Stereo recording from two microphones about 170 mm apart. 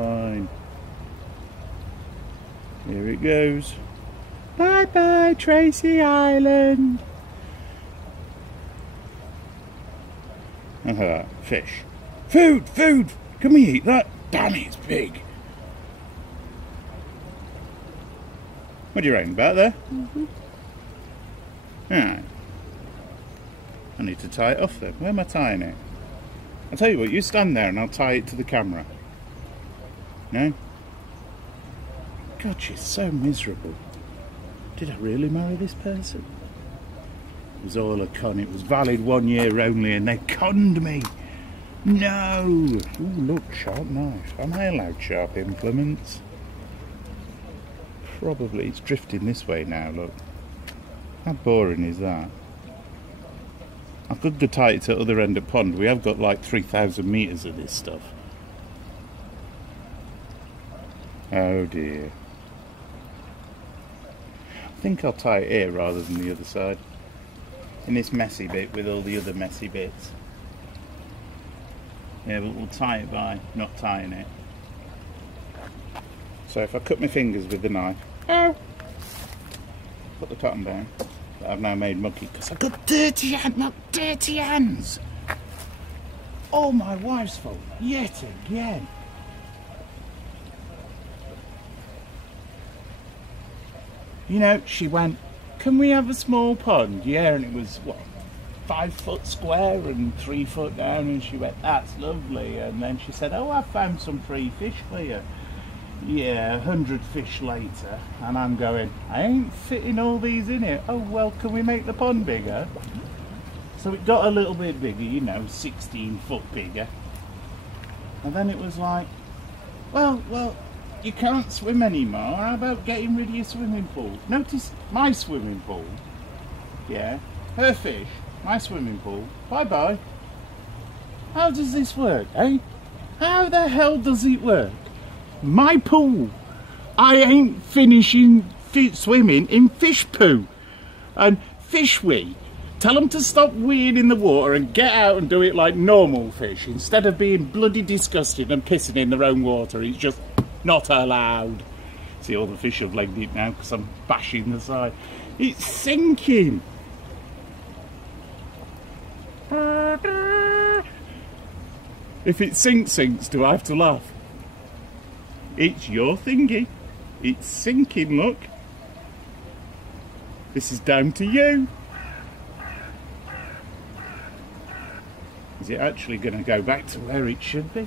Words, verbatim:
Fine. Here it goes. Bye bye Tracy Island. Look at that fish. Food, food. Can we eat that? Damn it, it's big. What do you reckon about there? Mm-hmm. Alright. I need to tie it off then. Where am I tying it? I'll tell you what, you stand there and I'll tie it to the camera. No? God, she's so miserable. Did I really marry this person? It was all a con. It was valid one year only and they conned me. No! Ooh, look, sharp knife. Am I allowed sharp implements? Probably. It's drifting this way now, look. How boring is that? I could go tie it to the other end of the pond. We have got like three thousand metres of this stuff. Oh dear. I think I'll tie it here rather than the other side. In this messy bit with all the other messy bits. Yeah, but we'll tie it by not tying it. So if I cut my fingers with the knife, oh, put the cotton down. I've now made mucky because I've got dirty hands, not dirty hands. All my wife's fault, yet again. You know, she went, can we have a small pond? Yeah, and it was, what, five foot square and three foot down, and she went, that's lovely. And then she said, oh, I found some free fish for you. Yeah, a hundred fish later, and I'm going, I ain't fitting all these in here. Oh, well, can we make the pond bigger? So it got a little bit bigger, you know, sixteen foot bigger. And then it was like, well, well, you can't swim anymore. How about getting rid of your swimming pool? Notice my swimming pool. Yeah, her fish, my swimming pool. Bye-bye. How does this work, eh? How the hell does it work? My pool. I ain't finishing swimming in fish poo and fish wee. Tell them to stop weeing in the water and get out and do it like normal fish instead of being bloody disgusting and pissing in their own water. It's just not allowed. See, all the fish have legged it now because I'm bashing the side. It's sinking. If it sinks, sinks, do I have to laugh? It's your thingy. It's sinking, look. This is down to you. Is it actually going to go back to where it should be?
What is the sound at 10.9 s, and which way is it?
Speech, 45° right (ahead or behind).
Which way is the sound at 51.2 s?
55° right (ahead or behind).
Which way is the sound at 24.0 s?
55° right (ahead or behind).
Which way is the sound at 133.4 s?
30° right (ahead or behind).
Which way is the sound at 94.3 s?
40° right (ahead or behind).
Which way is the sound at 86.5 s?
45° right (ahead or behind).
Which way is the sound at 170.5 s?
50° right (ahead or behind).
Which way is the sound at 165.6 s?
50° right (ahead or behind).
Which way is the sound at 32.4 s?
45° right (ahead or behind).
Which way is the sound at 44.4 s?
55° right (ahead or behind).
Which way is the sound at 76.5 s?
40° right (ahead or behind).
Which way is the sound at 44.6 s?
60° right (ahead or behind).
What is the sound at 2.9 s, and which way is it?
Speech, 45° right (ahead or behind).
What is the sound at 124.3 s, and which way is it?
Speech, 30° right (ahead or behind).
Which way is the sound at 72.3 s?
55° right (ahead or behind).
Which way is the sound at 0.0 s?
40° right (ahead or behind).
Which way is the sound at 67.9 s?
60° right (ahead or behind).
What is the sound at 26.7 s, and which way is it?
Speech, 40° right (ahead or behind).